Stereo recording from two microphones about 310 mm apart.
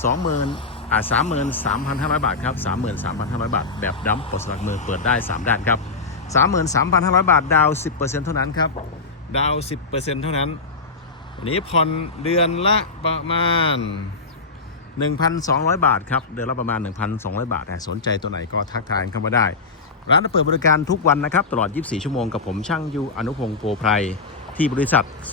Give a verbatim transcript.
สองหมื่นอ่าสามหมื่นสามพันห้าร้อยบาทครับสามหมื่นสามพันห้าร้อยบาทแบบดัมปลดสลักมือเปิดได้สามด้านครับสามหมื่นสามพันห้าร้อยบาทดาว สิบเปอร์เซ็นต์ เท่านั้นครับดาว สิบเปอร์เซ็นต์ เท่านั้นวันนี้ผ่อนเดือนละประมาณ หนึ่งพันสองร้อย บาทครับเดือนละประมาณ หนึ่งพันสองร้อย บาทแต่สนใจตัวไหนก็ทักทายเข้ามาได้ร้านเปิดบริการทุกวันนะครับตลอดยี่สิบสี่ชั่วโมงกับผมช่างยูอนุพงศ์โพไพรที่บริษัท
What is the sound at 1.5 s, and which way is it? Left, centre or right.
Speech, centre.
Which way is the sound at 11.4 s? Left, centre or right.
Centre.